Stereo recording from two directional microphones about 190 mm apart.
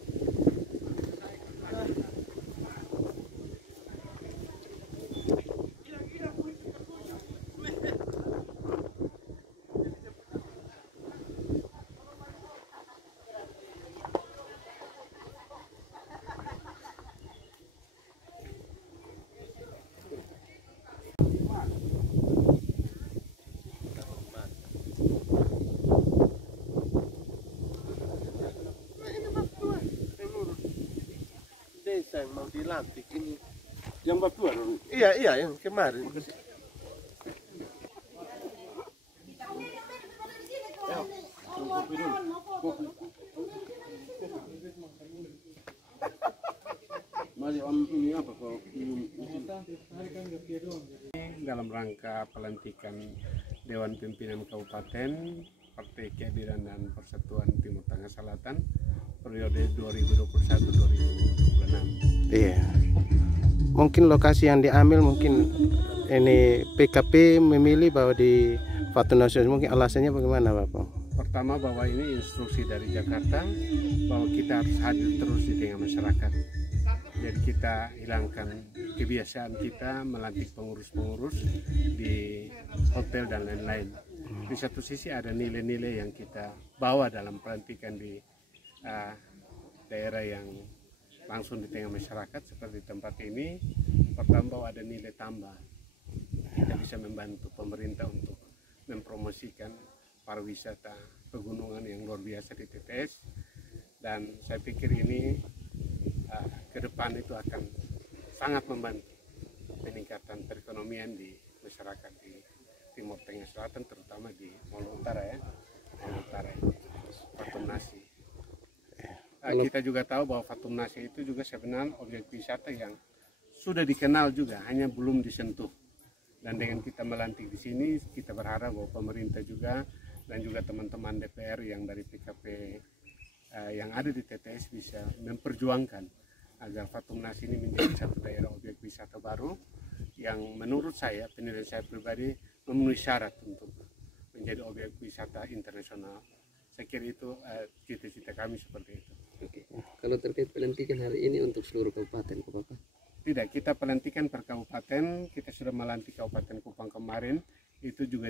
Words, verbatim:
Yang mau dilantik ini yang berdua dulu. Iya iya yang kemarin. Masih om ini apa kok? Dalam rangka pelantikan Dewan Pimpinan Kabupaten Partai Keadilan dan Persatuan Timur Tengah Selatan periode dua ribu dua puluh satu sampai dua ribu dua puluh enam. Iya. Mungkin lokasi yang diambil mungkin ini P K P memilih bahwa di Fatu Nasional, mungkin alasannya bagaimana Bapak? Pertama bahwa ini instruksi dari Jakarta bahwa kita harus hadir terus di tengah masyarakat. Jadi kita hilangkan kebiasaan kita melantik pengurus-pengurus di hotel dan lain-lain. Di satu sisi ada nilai-nilai yang kita bawa dalam pelantikan di uh, daerah yang langsung di tengah masyarakat seperti tempat ini. Pertama ada nilai tambah, kita bisa membantu pemerintah untuk mempromosikan pariwisata pegunungan yang luar biasa di T T S, dan saya pikir ini uh, ke depan itu akan sangat membantu peningkatan perekonomian di masyarakat di Timur Tengah Selatan, terutama di Maluku Utara ya, Maluku Utara, Fatum Nasi. Nah, kita juga tahu bahwa Fatum Nasi itu juga sebenarnya objek wisata yang sudah dikenal juga, hanya belum disentuh. Dan dengan kita melantik di sini, kita berharap bahwa pemerintah juga dan juga teman-teman D P R yang dari P K P uh, yang ada di T T S bisa memperjuangkan agar Fatum Nasi ini menjadi satu daerah objek wisata baru yang menurut saya, penilaian saya pribadi, memenuhi syarat untuk menjadi objek wisata internasional. Saya kira itu cita-cita uh, kami seperti itu. Oke. Kalau terkait pelantikan hari ini untuk seluruh kabupaten, apa? Tidak, kita pelantikan per kabupaten. Kita sudah melantik Kabupaten Kupang kemarin, itu juga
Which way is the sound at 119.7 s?
10° left (ahead or behind).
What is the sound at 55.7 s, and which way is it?
Speech, 10° left (ahead or behind).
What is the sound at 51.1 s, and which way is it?
Speech, 10° left (ahead or behind).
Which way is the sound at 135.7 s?
10° left (ahead or behind).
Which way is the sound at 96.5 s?
5° left (ahead or behind).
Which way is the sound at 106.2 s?
10° left (ahead or behind).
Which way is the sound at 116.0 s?
Centre (ahead or behind).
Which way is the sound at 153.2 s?
10° left (ahead or behind).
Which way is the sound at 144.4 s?
10° left (ahead or behind).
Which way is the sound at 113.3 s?
10° left (ahead or behind).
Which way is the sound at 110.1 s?
10° left (ahead or behind).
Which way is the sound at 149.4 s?
60° right (ahead or behind).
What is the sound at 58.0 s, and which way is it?
Speech, 10° left (ahead or behind).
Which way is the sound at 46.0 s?
15° left (ahead or behind).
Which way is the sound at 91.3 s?
15° left (ahead or behind).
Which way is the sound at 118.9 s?
Centre (ahead or behind).